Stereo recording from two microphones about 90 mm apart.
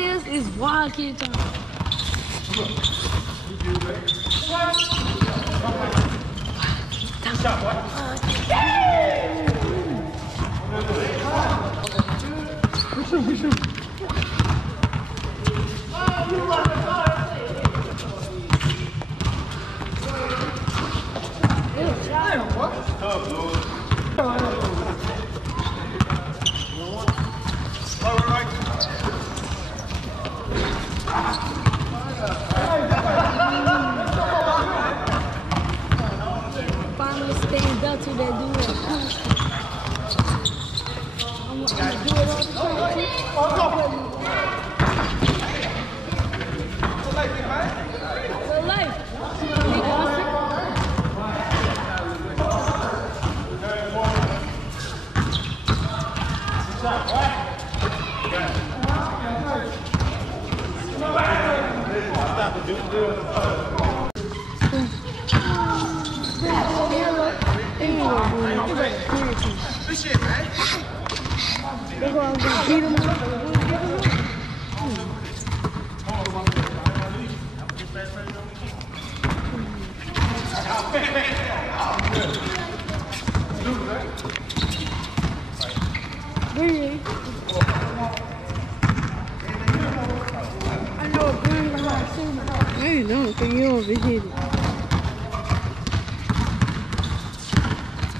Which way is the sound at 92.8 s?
30° left (ahead or behind).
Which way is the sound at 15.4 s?
10° left (ahead or behind).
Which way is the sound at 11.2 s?
5° left (ahead or behind).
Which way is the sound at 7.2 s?
5° left (ahead or behind).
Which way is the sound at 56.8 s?
10° left (ahead or behind).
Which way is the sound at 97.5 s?
5° left (ahead or behind).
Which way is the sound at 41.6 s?
10° left (ahead or behind).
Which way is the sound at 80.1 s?
5° left (ahead or behind).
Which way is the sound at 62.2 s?
10° left (ahead or behind).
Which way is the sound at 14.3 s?
5° left (ahead or behind).